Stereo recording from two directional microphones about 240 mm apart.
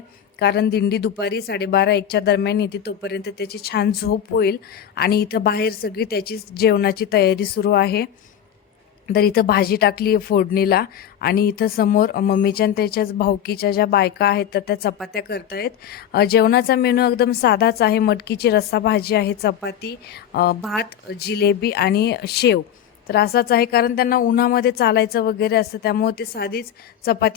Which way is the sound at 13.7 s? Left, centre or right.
Left.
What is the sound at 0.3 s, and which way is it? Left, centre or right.
A woman's voice, left.